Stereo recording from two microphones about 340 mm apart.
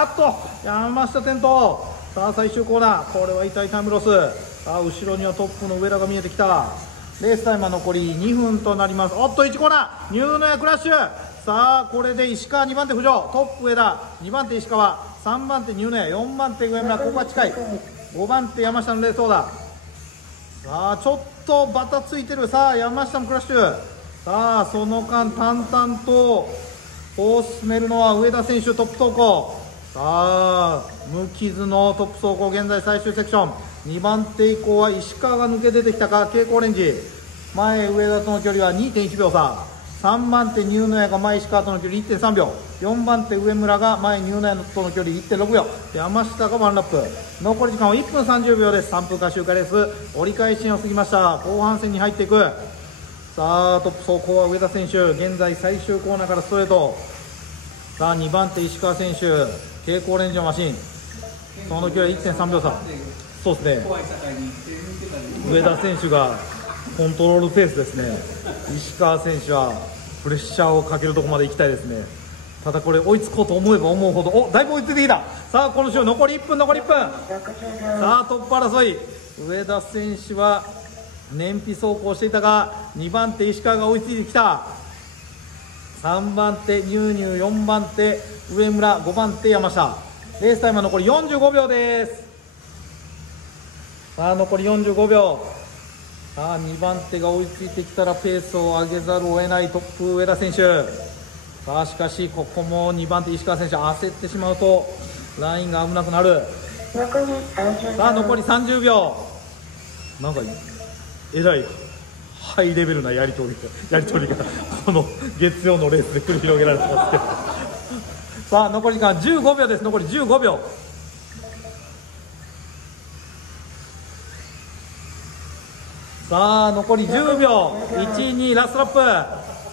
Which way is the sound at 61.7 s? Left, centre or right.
Centre.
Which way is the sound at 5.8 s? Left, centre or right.
Centre.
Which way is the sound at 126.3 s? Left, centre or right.
Centre.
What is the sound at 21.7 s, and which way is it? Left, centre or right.
A man's voice, centre.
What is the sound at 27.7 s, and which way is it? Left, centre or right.
A man's voice, centre.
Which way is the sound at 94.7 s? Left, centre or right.
Centre.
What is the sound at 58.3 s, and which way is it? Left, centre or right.
Speech, centre.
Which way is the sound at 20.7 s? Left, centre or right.
Centre.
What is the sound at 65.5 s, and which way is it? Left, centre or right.
A man's voice, centre.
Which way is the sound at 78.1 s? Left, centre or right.
Centre.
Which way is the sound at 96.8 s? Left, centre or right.
Centre.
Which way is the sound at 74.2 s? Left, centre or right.
Centre.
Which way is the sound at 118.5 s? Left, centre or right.
Centre.